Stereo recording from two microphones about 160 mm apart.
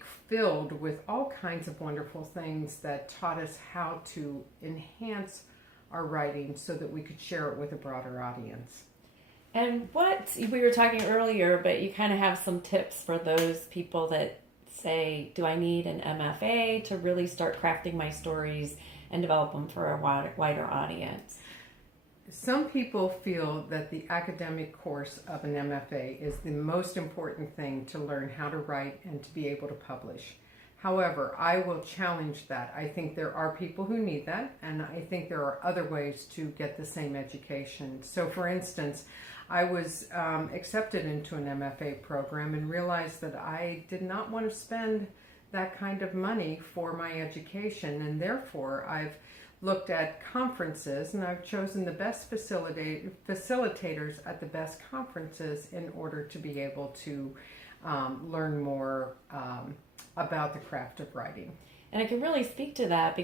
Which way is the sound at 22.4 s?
15° left (ahead or behind).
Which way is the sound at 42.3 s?
15° left (ahead or behind).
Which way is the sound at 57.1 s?
10° left (ahead or behind).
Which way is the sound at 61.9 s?
50° right (ahead or behind).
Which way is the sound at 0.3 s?
15° left (ahead or behind).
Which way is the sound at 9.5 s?
55° right (ahead or behind).